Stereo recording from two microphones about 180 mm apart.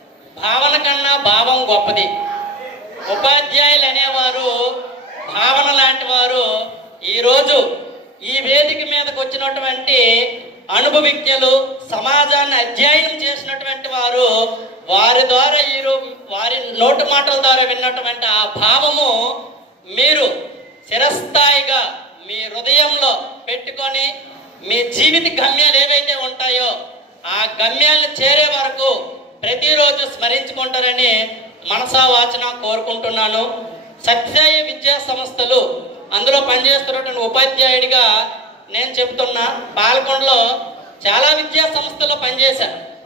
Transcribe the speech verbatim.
భావన కన్నా భావం గొప్పది. ఉపాధ్యాయులు అనేవారు భావన లాంటి వారు. ఈరోజు ఈ వేదిక మీదకి వచ్చినటువంటి అనుభవిజ్ఞులు, సమాజాన్ని అధ్యయనం చేసినటువంటి వారు, వారి ద్వారా ఈరోజు వారి నోటి మాటల ద్వారా విన్నటువంటి ఆ భావము మీరు చిరస్థాయిగా మీ హృదయంలో పెట్టుకొని మీ జీవిత గమ్యాలు ఏవైతే ఉంటాయో ఆ గమ్యాలను చేరే వరకు ప్రతిరోజు స్మరించుకుంటారని మనసా వాచన కోరుకుంటున్నాను. సత్యసాయి విద్యా సంస్థలు అందులో పనిచేస్తున్నటువంటి ఉపాధ్యాయుడిగా నేను చెప్తున్నా, పాలకొండలో చాలా విద్యా సంస్థల్లో పనిచేశాను.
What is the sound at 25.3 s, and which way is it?
A man's voice, 35° left (ahead or behind).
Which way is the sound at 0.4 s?
35° left (ahead or behind).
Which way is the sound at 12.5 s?
35° left (ahead or behind).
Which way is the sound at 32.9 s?
35° left (ahead or behind).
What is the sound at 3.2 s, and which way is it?
A man's voice, 35° left (ahead or behind).